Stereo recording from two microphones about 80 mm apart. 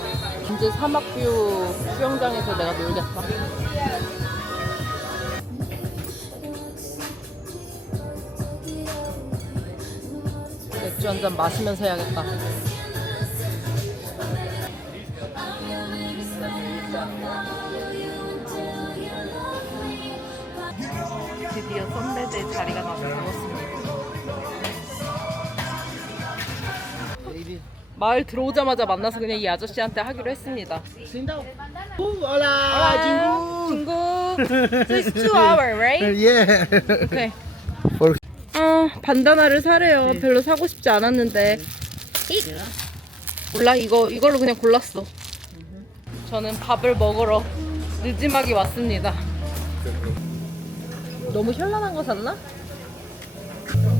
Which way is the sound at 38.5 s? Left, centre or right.
Centre.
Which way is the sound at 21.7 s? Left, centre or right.
Centre.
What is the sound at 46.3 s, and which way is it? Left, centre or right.
Speech, centre.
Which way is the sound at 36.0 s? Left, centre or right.
Left.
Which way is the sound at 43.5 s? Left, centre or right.
Centre.